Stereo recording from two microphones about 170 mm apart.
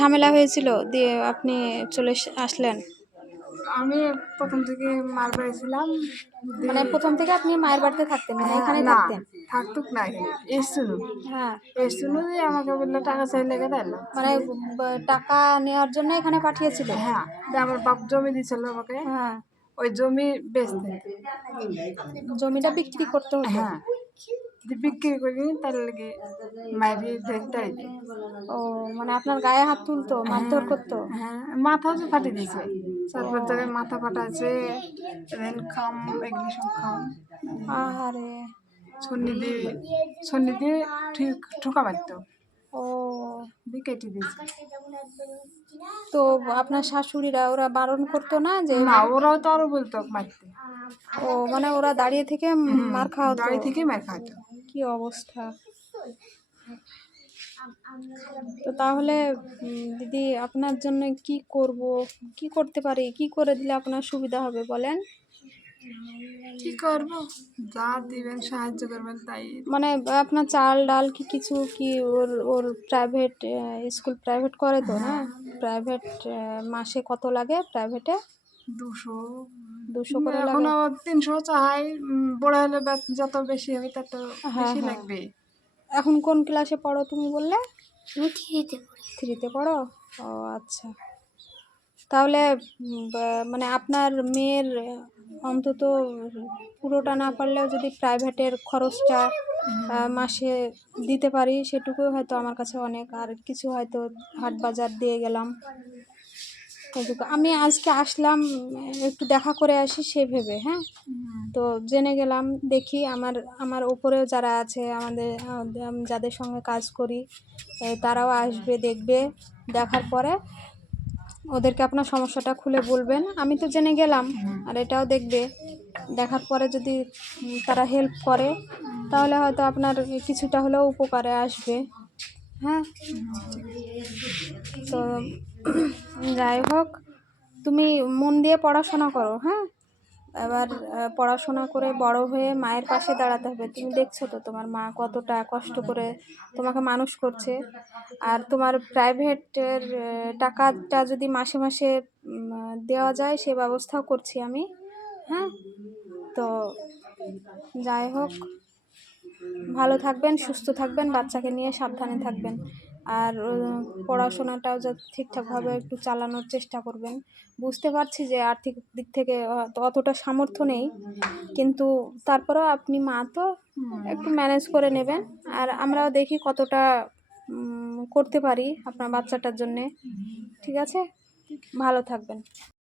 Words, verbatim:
ঝামেলা হয়েছিল দিয়ে আপনি চলে আসলেন? আমি প্রথম থেকে মার বাড়ি ছিলাম। মানে প্রথম থেকে আপনি মায়ের বাড়িতে থাকতেন, মানে এখানে থাকতেন? থাকতুক না, এসছিল। হ্যাঁ, এসছিল দিয়ে আমাকে বললো টাকা চাই লেগে দিলাম, মানে টাকা নেওয়ার জন্য এখানে পাঠিয়েছিল। হ্যাঁ, আমার বাপ জমি দিয়েছিল আমাকে। হ্যাঁ, ওই জমি বেচতে, জমিটা বিক্রি করতে হতো। হ্যাঁ, বিক্রি করি তার লাগে মায়ের ধরতে। ও মানে আপনার গায়ে হাত তুলতো, মারধর করতো? হ্যাঁ, মাথাও তো ফাটে দিয়েছে, চারবার জায়গায় মাথা ফাটা আছে, খাম এগুলি সব খাম। আরে ছন্নি দিয়ে ছন্নি দিয়ে ঠিক ঠোকা মারতো। ও কেটে দিয়েছে। তো আপনার শাশুড়িরা ওরা বারণ করতো না? যে না, ওরাও তো আরো বলতো মারতে। ও মানে ওরা দাঁড়িয়ে থেকে মার খাওয়া, দাঁড়িয়ে থেকে মার খাওয়াতো। কি অবস্থা! তো তাহলে দিদি আপনার জন্য কি করব, কি করতে পারি, কি করে দিলে আপনার সুবিধা হবে বলেন? কি করব, যা দিবেন সাহায্য করবেন তাই। মানে আপনার চাল ডাল কি কিছু কি ওর ওর প্রাইভেট স্কুল প্রাইভেট করে তো? না, প্রাইভেট মাসে কত লাগে প্রাইভেটে? দুশো দুশো করে লাগে। এখন আবার তিনশো চাই, বড় হলে যত বেশি হবে তত বেশি লাগবে। এখন কোন ক্লাসে পড়ো তুমি বললে? আমি থ্রিতে পড়ি। থ্রিতে পড়ো? ও আচ্ছা। তাহলে মানে আপনার মেয়ের অন্তত পুরোটা না পারলেও যদি প্রাইভেটের খরচটা মাসে দিতে পারি সেটুকুই হয়তো আমার কাছে অনেক। আর কিছু হয়তো হাট বাজার দিয়ে গেলাম এটুকু। আমি আজকে আসলাম একটু দেখা করে আসি সে ভেবে। হ্যাঁ, তো জেনে গেলাম, দেখি আমার আমার উপরেও যারা আছে, আমাদের যাদের সঙ্গে কাজ করি তারাও আসবে, দেখবে। দেখার পরে ওদেরকে আপনার সমস্যাটা খুলে বলবেন। আমি তো জেনে গেলাম, আর এটাও দেখবে। দেখার পরে যদি তারা হেল্প করে তাহলে হয়তো আপনার কিছুটা হলেও উপকারে আসবে। হ্যাঁ, তো যাই হোক, তুমি মন দিয়ে পড়াশোনা করো। হ্যাঁ, এবার পড়াশোনা করে বড় হয়ে মায়ের পাশে দাঁড়াতে হবে। তুমি দেখছো তো তোমার মা কতটা কষ্ট করে তোমাকে মানুষ করছে। আর তোমার প্রাইভেটের টাকাটা যদি মাসে মাসে দেওয়া যায় সে ব্যবস্থাও করছি আমি। হ্যাঁ, তো যাই হোক, ভালো থাকবেন, সুস্থ থাকবেন, বাচ্চাকে নিয়ে সাবধানে থাকবেন। আর পড়াশোনাটাও যাতে ঠিকঠাকভাবে একটু চালানোর চেষ্টা করবেন। বুঝতে পারছি যে আর্থিক দিক থেকে অতটা সামর্থ্য নেই, কিন্তু তারপরেও আপনি মা তো একটু ম্যানেজ করে নেবেন। আর আমরাও দেখি কতটা করতে পারি আপনার বাচ্চাটার জন্যে। ঠিক আছে, ভালো থাকবেন।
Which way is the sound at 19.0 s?
20° right (ahead or behind).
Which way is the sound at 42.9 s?
25° right (ahead or behind).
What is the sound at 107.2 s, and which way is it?
Speech, 20° left (ahead or behind).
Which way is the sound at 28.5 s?
20° right (ahead or behind).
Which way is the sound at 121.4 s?
20° left (ahead or behind).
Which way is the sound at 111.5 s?
25° left (ahead or behind).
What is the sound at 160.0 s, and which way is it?
Speech, 15° right (ahead or behind).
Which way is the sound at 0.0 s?
Centre (ahead or behind).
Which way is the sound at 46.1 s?
25° right (ahead or behind).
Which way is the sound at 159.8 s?
15° right (ahead or behind).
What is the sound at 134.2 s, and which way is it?
Music, 5° right (ahead or behind).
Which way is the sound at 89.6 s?
10° left (ahead or behind).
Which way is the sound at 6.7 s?
20° right (ahead or behind).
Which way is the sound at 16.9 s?
Centre (ahead or behind).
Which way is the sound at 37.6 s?
20° right (ahead or behind).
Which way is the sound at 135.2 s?
5° left (ahead or behind).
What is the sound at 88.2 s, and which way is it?
Speech, 10° right (ahead or behind).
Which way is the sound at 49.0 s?
Centre (ahead or behind).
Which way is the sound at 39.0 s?
Centre (ahead or behind).